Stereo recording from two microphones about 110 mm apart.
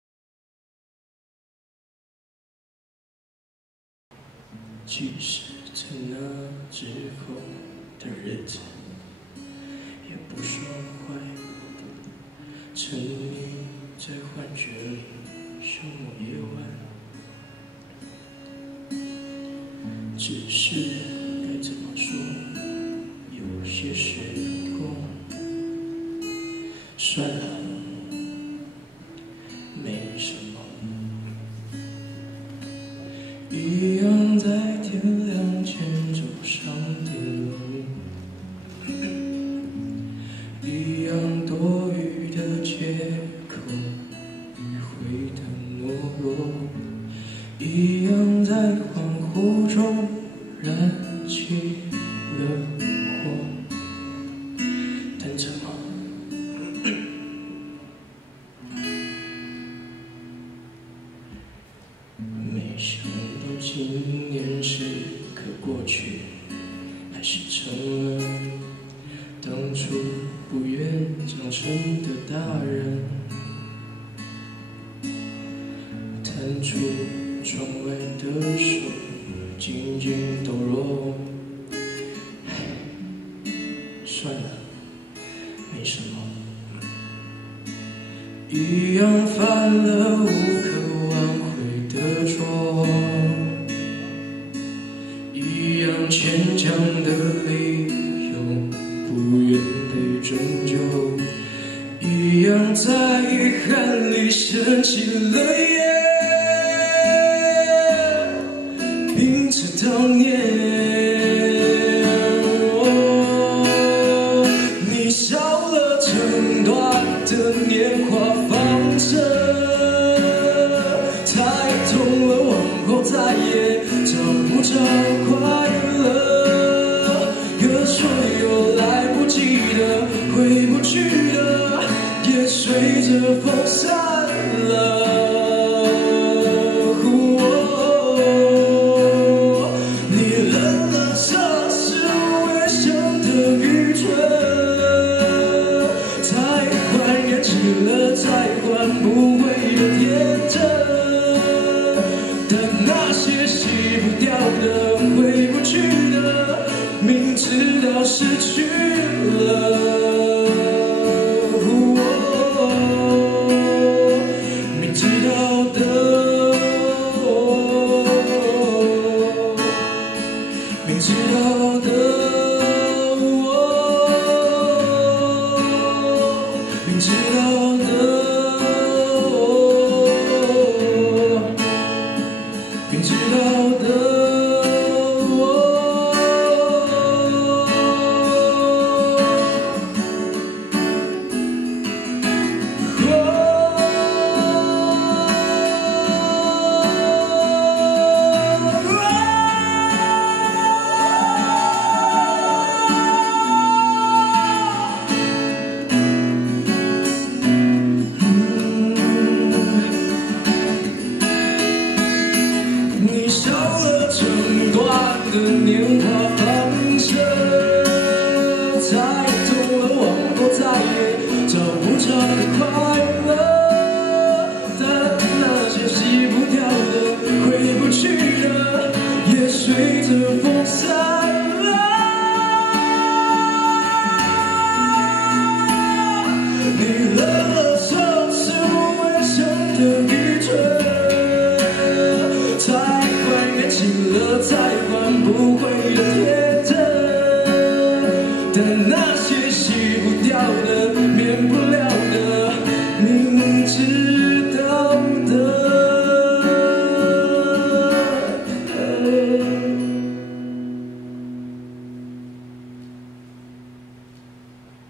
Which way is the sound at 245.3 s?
60° right (ahead or behind).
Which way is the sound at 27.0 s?
60° right (ahead or behind).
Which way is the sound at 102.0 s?
60° right (ahead or behind).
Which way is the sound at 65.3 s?
60° right (ahead or behind).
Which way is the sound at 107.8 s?
60° right (ahead or behind).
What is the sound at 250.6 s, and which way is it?
Music, 60° right (ahead or behind).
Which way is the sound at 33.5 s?
55° right (ahead or behind).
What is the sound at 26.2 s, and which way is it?
Music, 60° right (ahead or behind).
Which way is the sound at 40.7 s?
55° right (ahead or behind).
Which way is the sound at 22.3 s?
60° right (ahead or behind).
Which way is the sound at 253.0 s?
60° right (ahead or behind).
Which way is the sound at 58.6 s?
60° right (ahead or behind).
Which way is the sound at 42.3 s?
60° right (ahead or behind).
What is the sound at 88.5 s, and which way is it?
Music, 55° right (ahead or behind).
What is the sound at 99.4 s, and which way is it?
Music, 60° right (ahead or behind).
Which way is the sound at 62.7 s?
60° right (ahead or behind).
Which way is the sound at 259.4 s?
65° right (ahead or behind).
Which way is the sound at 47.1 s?
60° right (ahead or behind).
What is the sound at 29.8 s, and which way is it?
Music, 60° right (ahead or behind).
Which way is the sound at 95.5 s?
65° right (ahead or behind).